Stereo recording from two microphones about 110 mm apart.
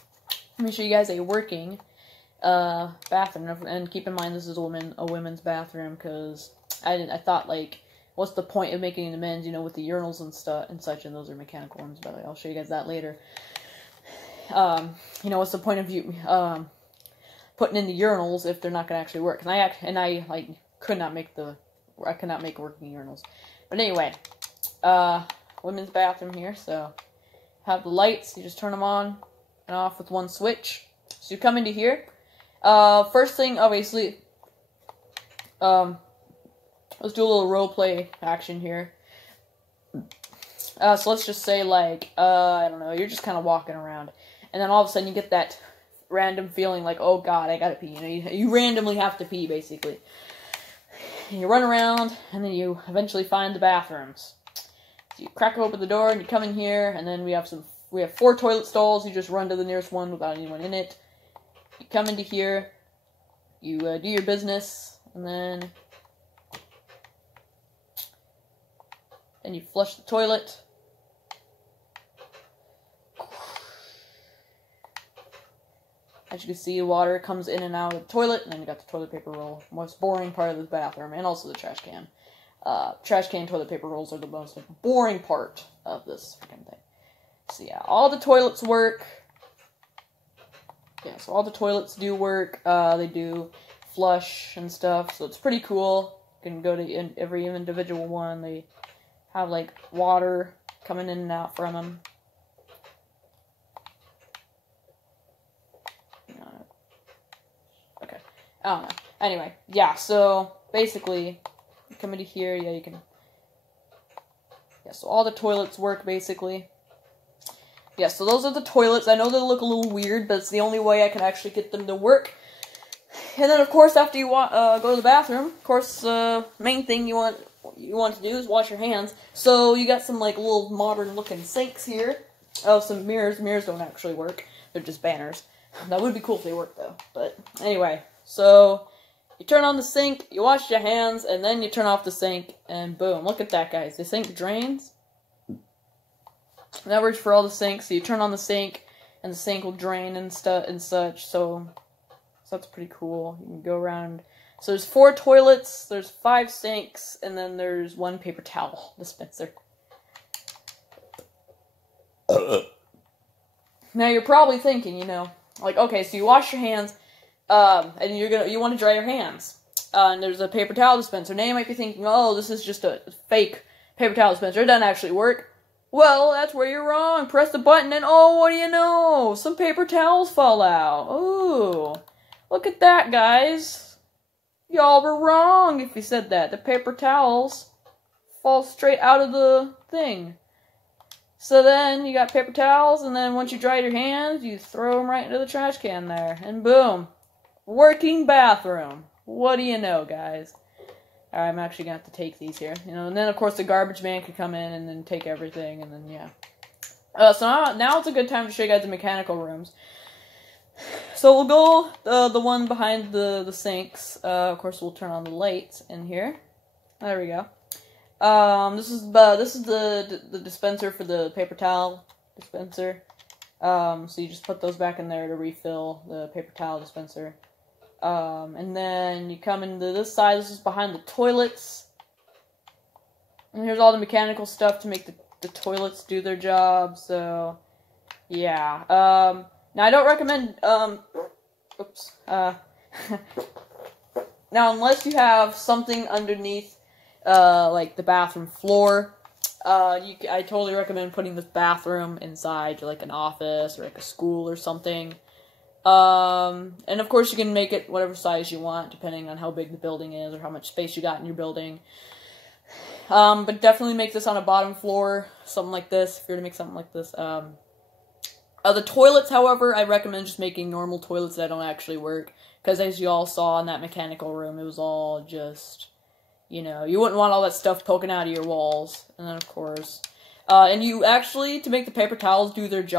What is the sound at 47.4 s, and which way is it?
A woman's voice, 30° left (ahead or behind).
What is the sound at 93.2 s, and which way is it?
Speech, centre (ahead or behind).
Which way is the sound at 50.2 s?
30° left (ahead or behind).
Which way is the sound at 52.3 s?
40° left (ahead or behind).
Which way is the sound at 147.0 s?
Centre (ahead or behind).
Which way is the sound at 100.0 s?
35° left (ahead or behind).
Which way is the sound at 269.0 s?
65° left (ahead or behind).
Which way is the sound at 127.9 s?
55° left (ahead or behind).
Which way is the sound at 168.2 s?
45° left (ahead or behind).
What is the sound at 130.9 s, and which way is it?
Speech, centre (ahead or behind).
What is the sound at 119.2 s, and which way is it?
Speech, centre (ahead or behind).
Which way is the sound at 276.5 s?
55° left (ahead or behind).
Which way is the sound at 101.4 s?
Centre (ahead or behind).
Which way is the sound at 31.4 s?
35° left (ahead or behind).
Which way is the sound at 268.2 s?
65° left (ahead or behind).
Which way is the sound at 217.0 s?
35° left (ahead or behind).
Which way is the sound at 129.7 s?
45° left (ahead or behind).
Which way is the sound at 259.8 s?
55° left (ahead or behind).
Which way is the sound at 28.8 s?
35° left (ahead or behind).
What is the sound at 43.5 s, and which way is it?
Speech, 35° left (ahead or behind).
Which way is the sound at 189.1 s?
Centre (ahead or behind).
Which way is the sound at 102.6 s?
Centre (ahead or behind).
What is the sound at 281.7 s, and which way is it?
Speech, 45° left (ahead or behind).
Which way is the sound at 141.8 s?
Centre (ahead or behind).